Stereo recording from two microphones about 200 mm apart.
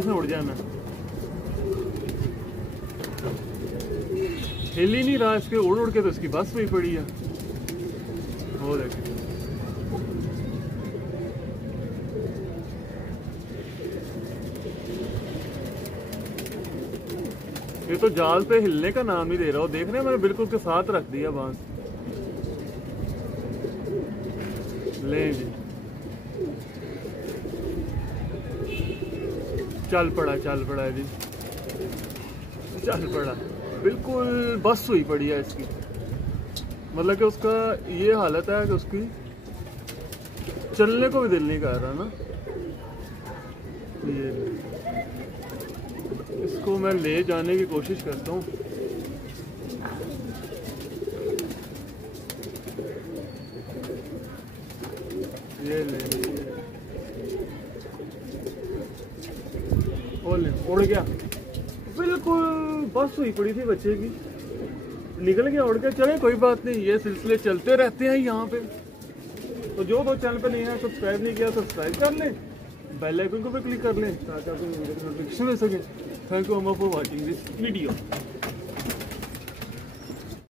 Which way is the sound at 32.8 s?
10° right (ahead or behind).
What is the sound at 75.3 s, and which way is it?
Speech, 15° right (ahead or behind).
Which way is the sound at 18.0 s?
10° right (ahead or behind).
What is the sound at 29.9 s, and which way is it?
Speech, 10° right (ahead or behind).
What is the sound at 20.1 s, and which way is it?
Speech, 10° right (ahead or behind).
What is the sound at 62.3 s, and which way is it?
Speech, 10° right (ahead or behind).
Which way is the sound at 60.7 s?
15° right (ahead or behind).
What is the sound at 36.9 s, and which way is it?
Speech, 15° right (ahead or behind).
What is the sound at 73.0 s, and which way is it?
Speech, 20° right (ahead or behind).